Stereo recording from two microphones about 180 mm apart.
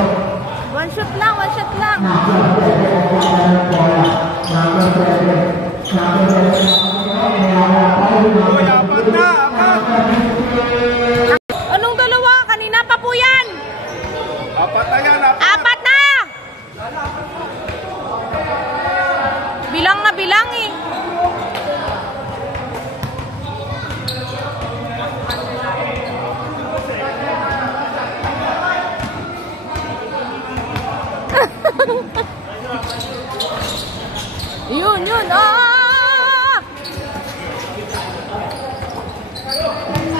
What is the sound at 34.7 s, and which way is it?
Music, 20° right (ahead or behind).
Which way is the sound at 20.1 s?
Centre (ahead or behind).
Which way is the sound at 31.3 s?
20° right (ahead or behind).